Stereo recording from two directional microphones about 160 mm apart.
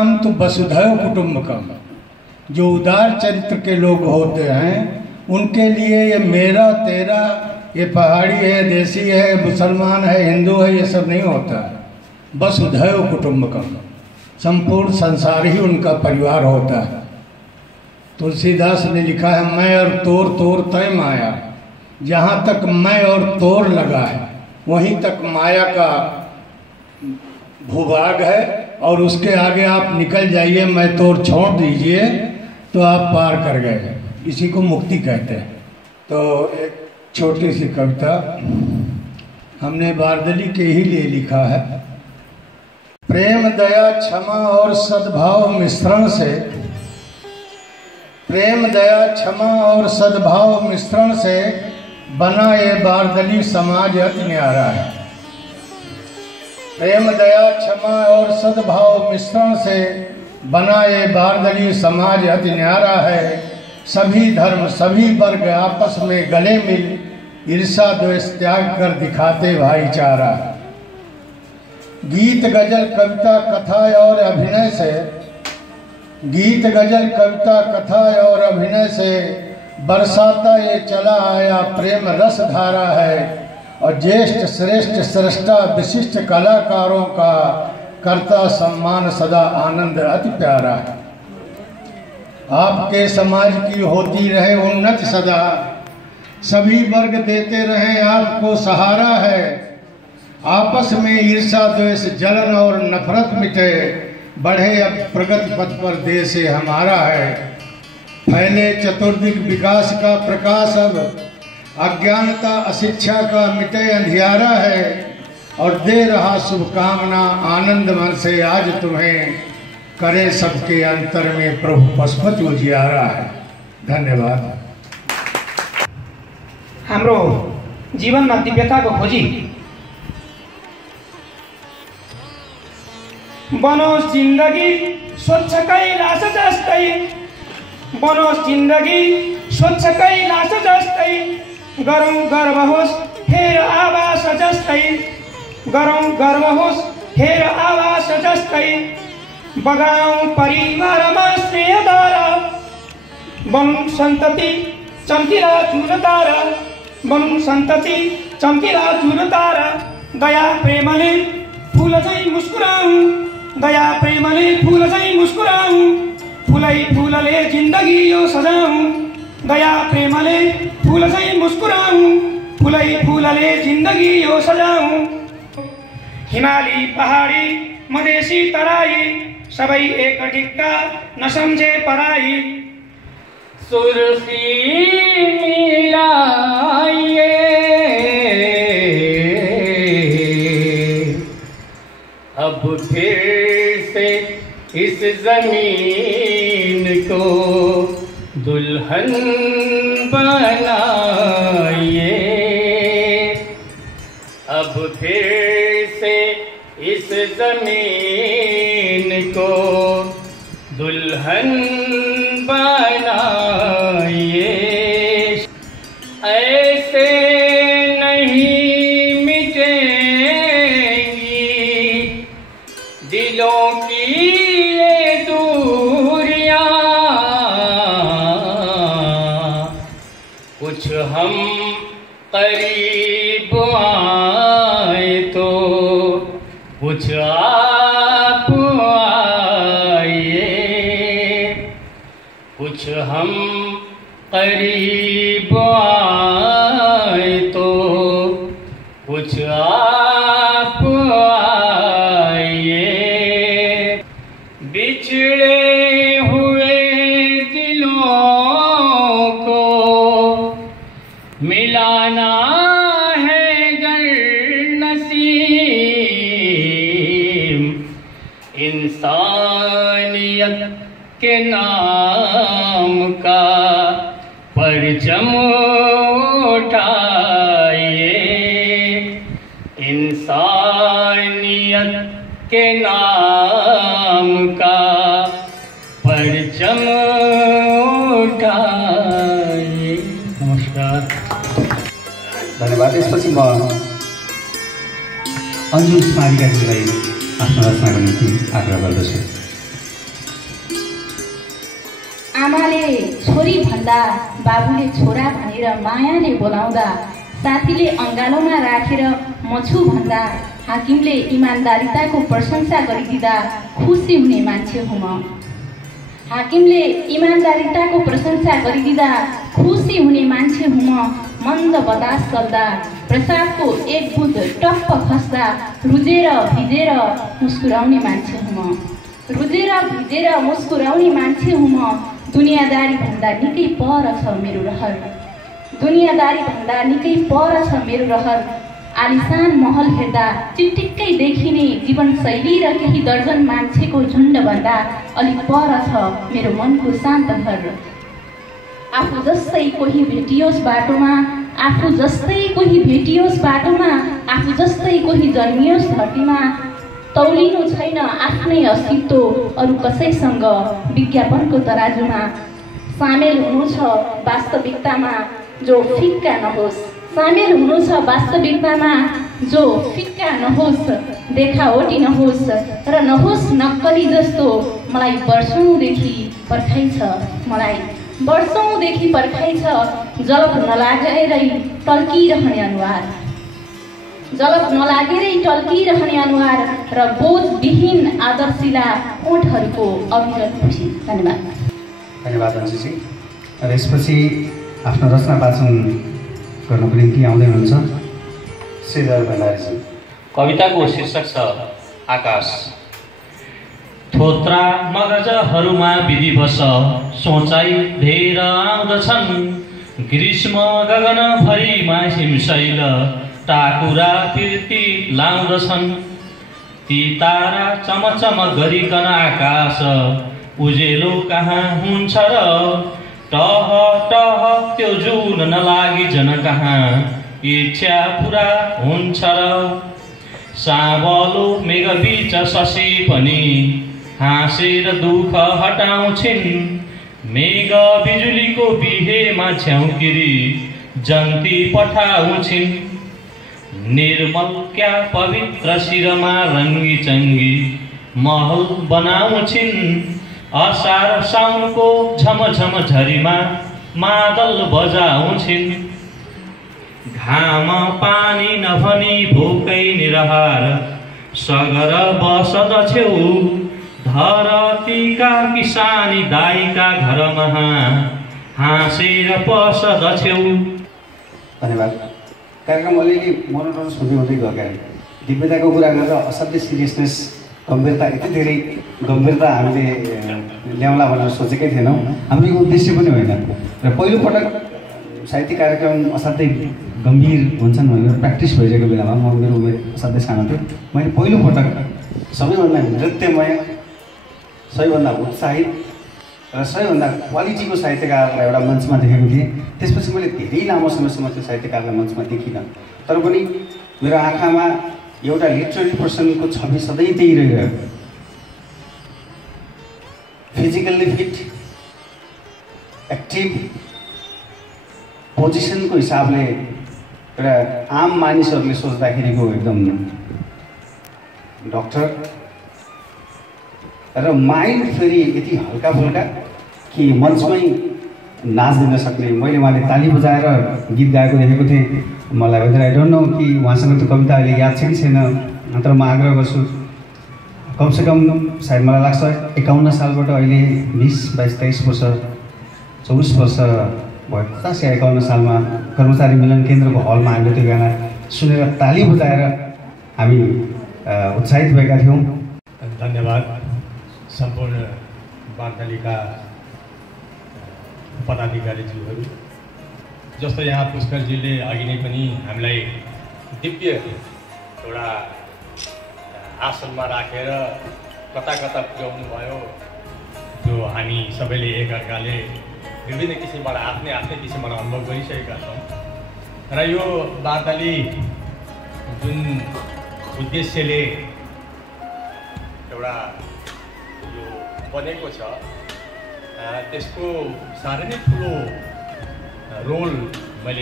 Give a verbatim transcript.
हम तो वसुधैव कुटुंबकम, जो उदार चरित्र के लोग होते हैं उनके लिए ये मेरा तेरा, ये पहाड़ी है, देसी है, मुसलमान है, हिंदू है, ये सब नहीं होता है। वसुधैव कुटुंबकम, संपूर्ण संसार ही उनका परिवार होता है। तुलसीदास ने लिखा है, मैं और तोर तोर तय माया, जहाँ तक मैं और तोर लगा है वहीं तक माया का भूभाग है, और उसके आगे आप निकल जाइए, मैं तोर छोड़ दीजिए तो आप पार कर गए। इसी को मुक्ति कहते हैं। तो एक छोटी सी कविता हमने बारदली के ही लिए लिखा है। प्रेम, दया, क्षमा और सद्भाव मिश्रण से, प्रेम, दया, क्षमा और सद्भाव मिश्रण से बना ये बारदली समाज अति न्यारा है। प्रेम, दया, क्षमा और सद्भाव मिश्रण से बना ये बारदली समाज अति न्यारा है। सभी धर्म सभी वर्ग आपस में गले मिल ईर्षा द्वेष त्याग कर दिखाते भाईचारा। गीत गजल कविता कथा और अभिनय से, गीत गजल कविता कथा और अभिनय से बरसाता ये चला आया प्रेम रस धारा है। और ज्येष्ठ श्रेष्ठ श्रेष्ठा विशिष्ट कलाकारों का करता सम्मान सदा आनंद अति प्यारा है। आपके समाज की होती रहे उन्नति सदा, सभी वर्ग देते रहे आपको सहारा है। आपस में ईर्षा द्वेष जलन और नफरत मिटे, बढ़े अब प्रगति पथ पर देश हमारा है। फैले चतुर्दिक विकास का प्रकाश, अब अज्ञानता अशिक्षा का मिटे अंधियारा है। और दे रहा शुभकामना आनंद मन से आज तुम्हें, करे सबके अंतर में प्रभु पशुपति उजियारा है। धन्यवाद। हाम्रो जीवन में दिव्यता को खोजी बनोस् जिंदगी स्वच्छ कैलाश जस्तै, बनोस् जिंदगी स्वच्छ कैलाश जस्तै, गरौँ गर्व होस् फेर आवास जस्तै, गरौँ गर्व होस् फेर आवास जस्तै, बगाऊं परिवारमा स्नेह धारा, बम संतति चमकीला चूर तारा बम संतति चमकीला चूर तारा दया प्रेमले फूल चाहिँ मुस्कुराऊं दया प्रेमले फूल चाहिँ मुस्कुराऊं फूलै फूलले जिन्दगी यो सजाऊं दया प्रेमले फूल चाहिँ मुस्कुराऊं फूलै फूलले जिन्दगी यो सजाऊं हिमाली पहाडी मधेसी तराई सबै एक ढिक्का नसम्झे पराई सुर्खी मिलाइए अब फिर से इस जमीन को दुल्हन बनाइए अब फिर से इस जमीन को दुल्हन बनाइए ऐसे नहीं मिटेंगी दिलों की ये दूरियां कुछ हम करीब आए तो कुछ आप आइए कुछ हम करीब आए तो कुछ आप आइए बिछड़े हुए दिलों को मिलाना है गर नसीब इंसानियत के नाम का परचम उठाइए इंसानियत के नाम का परचम उठाइए। नमस्कार, धन्यवाद। यसपछि म अन्जु स्मारिकाजीलाई आफ्नो रचनाको निम्ति आग्रह गर्दछु। आमाले छोरी भन्दा बाबुले छोरा भनेर मायाले बोलाउँदा, साथीले अङ्गालोमा राखेर म छु भन्दा, हाकिमले इमान्दारिताको प्रशंसा गरिदिँदा खुसी हुने मान्छे हुँ म। हाकिमले इमान्दारिताको प्रशंसा गरिदिँदा खुसी हुने मान्छे हुँ म। मन्द बतास चल्दा, प्रसादको एक बुँद टप्प खस्दा रुजेर भिजेर मुस्कुराउने मान्छे हुँ म। रुजेर भिजेर मुस्कुराउने मान्छे हुँ म। दुनियादारी भन्दा निकै पर छ मेरो रहर, दुनियादारी भन्दा निकै पर छ मेरो रहर। आलिसान महल हेर्दा चिटिक्कै देखिने जीवनशैली र केही दर्जन मान्छेको झुन्ड भन्दा अलिक पर छ मेरो मनको शान्त घर। आफू जस्तै कोही भेटियोस् बाटोमा, आफू जस्तै कोही भेटियोस् बाटोमा, आफू जस्तै कोही जन्मियोस् धरतीमा। तौलिनु छैन आफ्नै अस्तित्व अरू कसैसँग विज्ञापनको तराजुमा। सामेल हुनु छ वास्तविकतामा जो फिक्का नहोस्, सामेल हुनु छ वास्तविकतामा जो फिक्का नहोस्, देखावटी नहोस् र नहोस् नक्कली जस्तो। मलाई वर्षौँदेखि पर्खाइ छ, मलाई वर्षौँदेखि पर्खाइ छ जलप नलागेरै टल्किरहने अनुहार, जलप नलागेरै टल्किरहने अनुहार र बोधविहीन आदर्शिला ओठहरूको अविरत खुसी। धन्यवाद। धन्यवाद अन्जुजी। र यसपछि आफ्नो रचना वाचन गर्नको निम्ति आउँदै हुनुहुन्छ श्रीधर भण्डारीजी। कविताको शीर्षक छ आकाश। थोत्रा मगजहरूमा विधिवश सोचाइ धेर आउँदछन्, ग्रीष्म गगनभरिमा हिमशैल टाकुरा फिर्ती लाउँदछन्। ती तारा चमचम गरिकन आकाश उजेलो कहाँ हुन्छ र, टह टह त्यो जुन नलागी जन कहाँ इच्छा पुरा हुन्छ र। सावलो मेघबीच शशी पनि हाँसेर दुःख हटाउँछिन्, मेघ बिजुलीको बिहेमा छ्याउकिरी जन्ती पठाउँछिन्। निर्मल क्या पवित्र शिरमा रङ्गी चङ्गी महल बनाउँछिन्, असार साउनको झमझम झरीमा मादल बजाउँछिन्। घाम पानी नभनी भोकै निरहार सगर बसदछेउ, धरतीका किसानी दाइका घरमा हाँसेर पसदछेउ। धन्यवाद। कार्यक्रम अलिअलि मनोरञ्जन हुँदै हुँदै गयो। दिव्यताको कुरा गरेर असाध्यै सिरियसनेस, गम्भीरता, यति धेरै गम्भीरता हामीले ल्याउँला भनेर सोचेकै थिएनौँ। हाम्रो यो उद्देश्य पनि होइन। र पहिलोपटक साहित्य कार्यक्रम असाध्यै गम्भीर हुन्छन् भनेर प्र्याक्टिस भइसकेको बेलामा म मेरो उमेर असाध्यै सानो थियो। मैले पहिलोपटक सबैभन्दा नृत्यमय, सबैभन्दा उत्साहित र सबैभन्दा क्वालिटीको साहित्यकारलाई एउटा मञ्चमा देखेको थिएँ। त्यसपछि मैले धेरै लामो समयसम्म त्यो साहित्यकारलाई मञ्चमा देखिनँ, तर पनि मेरो आँखामा एउटा लिटरेरी पर्सनको छवि सधैँ त्यही रहिरह्यो। फिजिकल्ली फिट, एक्टिभ, पोजिसनको हिसाबले एउटा आम मानिसहरूले सोच्दाखेरिको एकदम डक्टर, र माइन्ड फेरि यति हल्का फुल्का कि मञ्चमै नाच दिन सक्ने। मैले उहाँले ताली बजाएर गीत गाएको देखेको थिएँ। मलाई वेदर आई डोन्ट नो कि उहाँसँग त्यो कविता अहिले याद छ कि छैन, तर म आग्रह गर्छु कमसेकम सायद मलाई लाग्छ एकाउन्न सालबाट अहिले बिस बाइस तेइस वर्ष चौबिस वर्ष भयो। पचास या एकाउन्न सालमा कर्मचारी मिलन केन्द्रको हलमा हामीले त्यो गाना सुनेर ताली बजाएर हामी उत्साहित भएका थियौँ। धन्यवाद। सम्पूर्ण वार्तालिका पदाधिकारीज्यूहरू, जस्तो यहाँ पुष्करजीले अघि नै पनि हामीलाई दिव्य एउटा आसनमा राखेर कता कता पुर्याउनु भयो, जो हामी सबैले एकअर्काले विभिन्न किसिमबाट आफ्नै आफ्नै किसिमबाट अनुभव गरिसकेका छौँ। र यो वार्ताले जुन उद्देश्यले एउटा यो बनेको छ त्यसको साह्रै नै ठुलो रोल मैले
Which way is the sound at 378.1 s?
5° right (ahead or behind).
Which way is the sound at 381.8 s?
5° right (ahead or behind).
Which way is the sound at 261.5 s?
25° right (ahead or behind).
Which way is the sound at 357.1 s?
Centre (ahead or behind).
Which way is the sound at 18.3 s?
30° right (ahead or behind).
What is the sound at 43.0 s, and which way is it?
A man's voice, 30° right (ahead or behind).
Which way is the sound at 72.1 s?
30° right (ahead or behind).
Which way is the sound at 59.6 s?
30° right (ahead or behind).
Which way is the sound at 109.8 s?
50° right (ahead or behind).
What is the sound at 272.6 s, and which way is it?
Music, 25° right (ahead or behind).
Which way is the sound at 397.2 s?
5° right (ahead or behind).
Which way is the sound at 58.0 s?
Centre (ahead or behind).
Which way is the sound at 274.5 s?
25° right (ahead or behind).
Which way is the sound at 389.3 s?
5° right (ahead or behind).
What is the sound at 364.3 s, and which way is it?
A woman's voice, 5° right (ahead or behind).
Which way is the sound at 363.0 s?
5° right (ahead or behind).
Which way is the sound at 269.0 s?
25° right (ahead or behind).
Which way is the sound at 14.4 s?
30° right (ahead or behind).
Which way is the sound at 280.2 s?
25° right (ahead or behind).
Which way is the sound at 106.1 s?
50° right (ahead or behind).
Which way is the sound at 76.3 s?
30° right (ahead or behind).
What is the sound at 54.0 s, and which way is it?
Speech, centre (ahead or behind).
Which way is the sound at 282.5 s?
20° right (ahead or behind).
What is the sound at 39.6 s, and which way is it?
A man's voice, 35° right (ahead or behind).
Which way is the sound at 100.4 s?
50° right (ahead or behind).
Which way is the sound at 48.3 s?
25° right (ahead or behind).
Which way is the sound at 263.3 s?
25° right (ahead or behind).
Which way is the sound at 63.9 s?
25° right (ahead or behind).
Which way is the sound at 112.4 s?
55° right (ahead or behind).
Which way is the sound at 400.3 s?
Centre (ahead or behind).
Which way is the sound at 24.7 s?
35° right (ahead or behind).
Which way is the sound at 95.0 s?
25° right (ahead or behind).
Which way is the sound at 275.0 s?
25° right (ahead or behind).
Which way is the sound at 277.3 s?
25° right (ahead or behind).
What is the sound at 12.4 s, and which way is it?
Speech, 35° right (ahead or behind).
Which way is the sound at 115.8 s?
30° right (ahead or behind).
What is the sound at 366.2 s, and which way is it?
A woman's voice, 5° right (ahead or behind).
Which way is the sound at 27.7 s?
35° right (ahead or behind).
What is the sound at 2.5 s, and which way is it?
Speech, 35° right (ahead or behind).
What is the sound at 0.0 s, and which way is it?
Speech, 30° right (ahead or behind).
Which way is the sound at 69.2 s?
25° right (ahead or behind).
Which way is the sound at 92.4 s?
30° right (ahead or behind).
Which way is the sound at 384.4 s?
5° right (ahead or behind).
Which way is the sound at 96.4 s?
45° right (ahead or behind).